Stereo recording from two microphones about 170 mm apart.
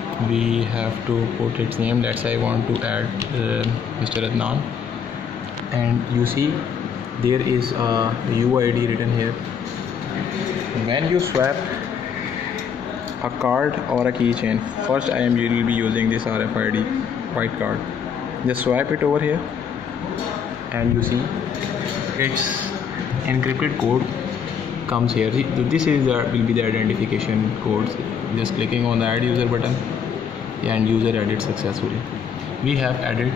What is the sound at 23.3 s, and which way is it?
Speech, 10° right (ahead or behind).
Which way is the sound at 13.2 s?
5° right (ahead or behind).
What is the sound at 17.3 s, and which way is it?
Speech, 10° right (ahead or behind).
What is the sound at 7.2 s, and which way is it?
Speech, 25° right (ahead or behind).